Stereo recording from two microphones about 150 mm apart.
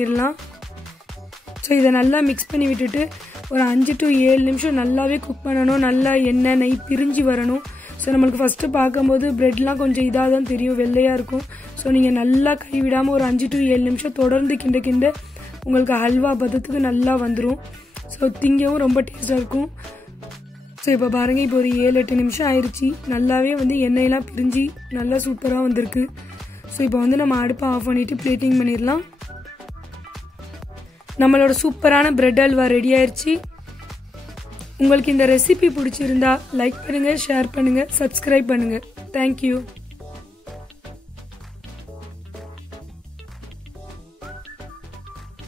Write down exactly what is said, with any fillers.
பண்ணிடலாம். ஸோ இதை நல்லா மிக்ஸ் பண்ணி விட்டுட்டு ஒரு அஞ்சு டு ஏழு நிமிஷம் நல்லாவே குக் பண்ணணும். நல்லா எண்ணெய் நெய் பிரிஞ்சு வரணும். ஸோ நம்மளுக்கு ஃபஸ்ட்டு பார்க்கும்போது ப்ரெட்லாம் கொஞ்சம் இதாக தான் தெரியும், வெள்ளையாக இருக்கும். ஸோ நீங்கள் நல்லா கைவிடாமல் ஒரு அஞ்சு டு ஏழு நிமிஷம் தொடர்ந்து கிண்ட கிண்ட உங்களுக்கு ஹல்வா பதத்துக்கு நல்லா வந்துடும். ஸோ திங்கவும் ரொம்ப டேஸ்ட்டாக இருக்கும். ஸோ இப்போ பாருங்கள், இப்போ ஒரு ஏழு எட்டு நிமிஷம் ஆயிடுச்சு. நல்லாவே வந்து எண்ணெயெல்லாம் பிரிஞ்சு நல்லா சூப்பராக வந்திருக்கு. ஸோ இப்போ வந்து நம்ம அடுப்பை ஆஃப் பண்ணிவிட்டு பிளேட்டிங் பண்ணிடலாம். நம்மளோட சூப்பரான பிரெட் ஹல்வா ரெடி ஆயிடுச்சு. உங்களுக்கு இந்த ரெசிபி பிடிச்சிருந்தா லைக் பண்ணுங்கள், ஷேர் பண்ணுங்கள், சப்ஸ்கிரைப் பண்ணுங்கள். தேங்க்யூ.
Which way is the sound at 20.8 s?
20° left (ahead or behind).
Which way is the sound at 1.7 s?
15° left (ahead or behind).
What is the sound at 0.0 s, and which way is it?
Speech, 10° left (ahead or behind).